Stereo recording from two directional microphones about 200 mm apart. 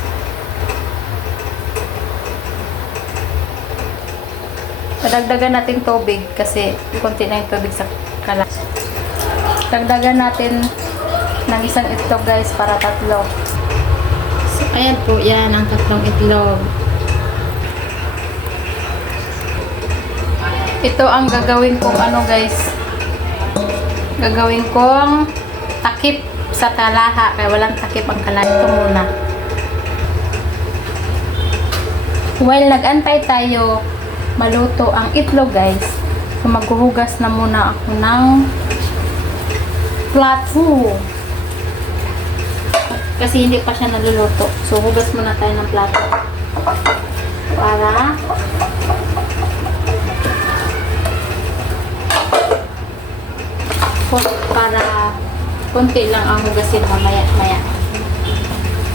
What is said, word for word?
Dagdagan natin tubig kasi konti na yung tubig sa kalan. Dagdagan natin ng isang itlog guys para tatlo. So, ayan po yan ang tatlong itlog. Ito ang gagawin kong ano guys. Gagawin kong takip sa kalaha. Kaya walang takip ang kalaha. Ito muna. While nag-antay tayo maluto ang itlog guys, so maghuhugas na muna ako ng plato kasi hindi pa siya naluluto. So hugas muna tayo ng plato para para konti lang ang hugasin mamaya maya.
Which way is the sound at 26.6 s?
5° left (ahead or behind).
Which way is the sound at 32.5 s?
15° left (ahead or behind).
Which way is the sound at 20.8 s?
5° left (ahead or behind).